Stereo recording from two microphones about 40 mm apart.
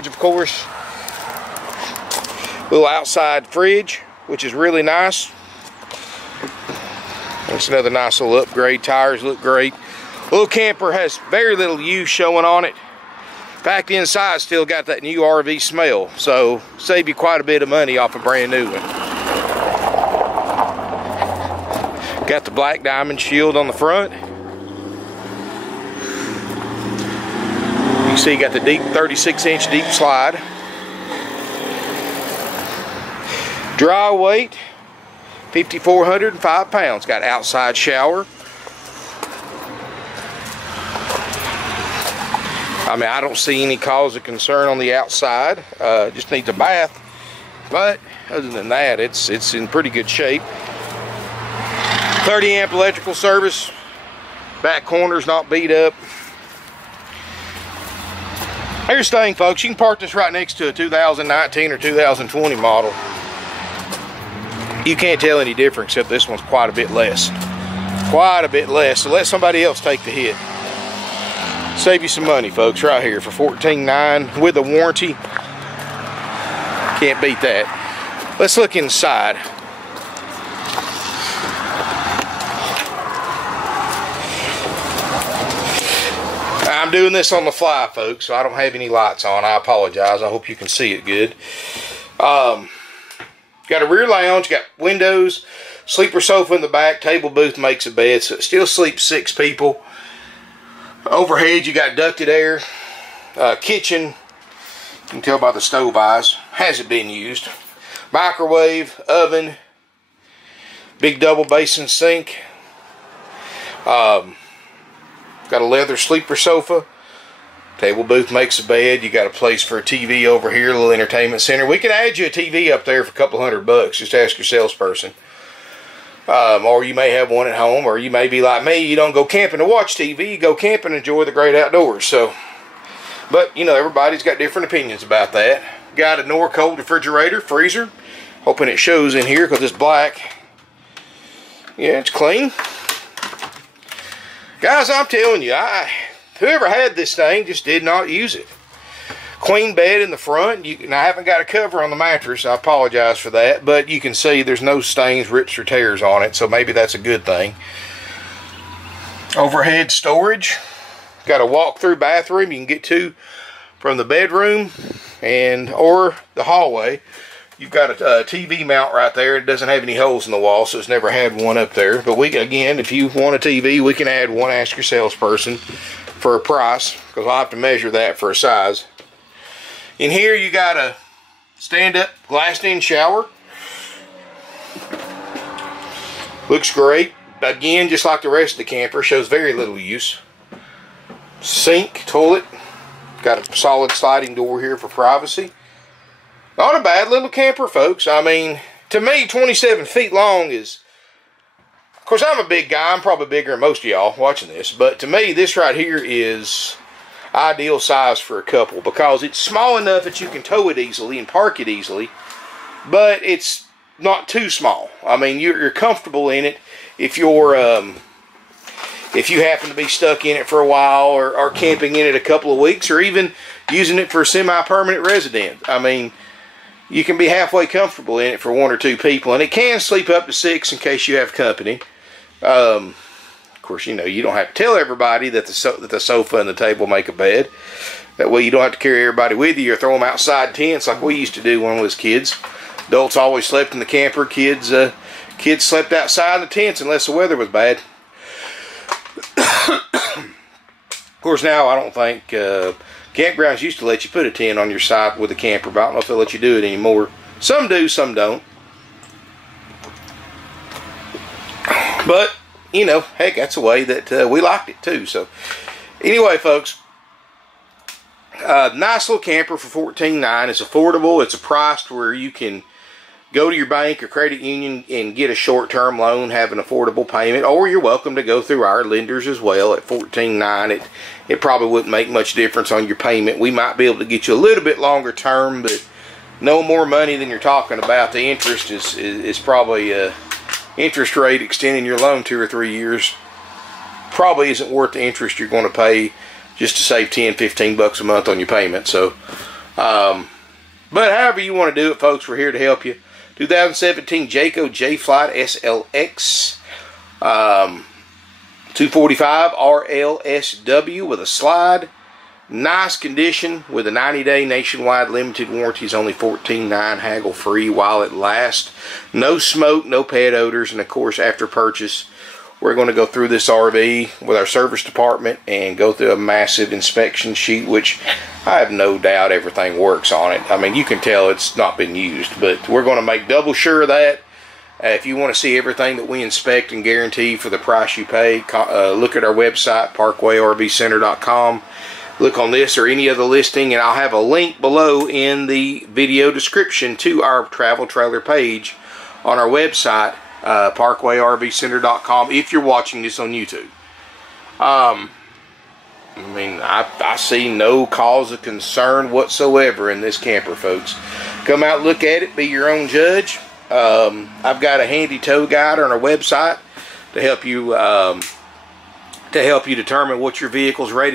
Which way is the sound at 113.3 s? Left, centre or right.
Centre.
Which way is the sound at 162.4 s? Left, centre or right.
Centre.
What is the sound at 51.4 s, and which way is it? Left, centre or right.
Vehicle, right.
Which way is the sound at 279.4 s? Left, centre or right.
Centre.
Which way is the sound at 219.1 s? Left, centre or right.
Centre.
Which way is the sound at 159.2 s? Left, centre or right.
Centre.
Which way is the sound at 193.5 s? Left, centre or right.
Centre.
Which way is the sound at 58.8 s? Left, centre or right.
Centre.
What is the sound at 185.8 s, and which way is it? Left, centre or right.
Speech, centre.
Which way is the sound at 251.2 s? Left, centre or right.
Centre.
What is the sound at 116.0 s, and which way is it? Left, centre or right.
Speech, centre.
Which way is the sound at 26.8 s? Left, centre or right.
Centre.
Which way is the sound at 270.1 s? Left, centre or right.
Right.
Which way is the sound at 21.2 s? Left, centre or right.
Centre.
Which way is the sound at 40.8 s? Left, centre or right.
Centre.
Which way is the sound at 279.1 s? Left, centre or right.
Right.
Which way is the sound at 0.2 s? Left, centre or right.
Right.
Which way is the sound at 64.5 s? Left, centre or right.
Centre.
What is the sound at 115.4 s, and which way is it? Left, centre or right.
Speech, centre.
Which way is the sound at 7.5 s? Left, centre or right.
Centre.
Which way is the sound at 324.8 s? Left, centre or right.
Centre.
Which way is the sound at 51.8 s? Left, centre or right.
Centre.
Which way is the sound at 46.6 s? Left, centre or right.
Centre.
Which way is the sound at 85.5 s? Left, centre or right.
Centre.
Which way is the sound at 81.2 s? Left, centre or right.
Centre.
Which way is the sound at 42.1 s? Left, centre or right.
Centre.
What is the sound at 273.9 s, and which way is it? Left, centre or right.
Speech, centre.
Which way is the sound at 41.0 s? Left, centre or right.
Right.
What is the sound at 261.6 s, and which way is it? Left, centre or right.
Speech, centre.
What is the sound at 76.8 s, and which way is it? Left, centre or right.
Speech, centre.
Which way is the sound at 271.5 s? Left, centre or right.
Right.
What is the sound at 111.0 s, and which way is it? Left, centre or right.
Speech, centre.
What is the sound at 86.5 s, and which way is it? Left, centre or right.
A man's voice, centre.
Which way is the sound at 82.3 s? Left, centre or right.
Centre.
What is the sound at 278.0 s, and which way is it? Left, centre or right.
Speech, centre.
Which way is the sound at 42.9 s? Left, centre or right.
Centre.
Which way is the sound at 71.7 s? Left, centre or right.
Centre.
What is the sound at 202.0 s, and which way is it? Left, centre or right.
Speech, centre.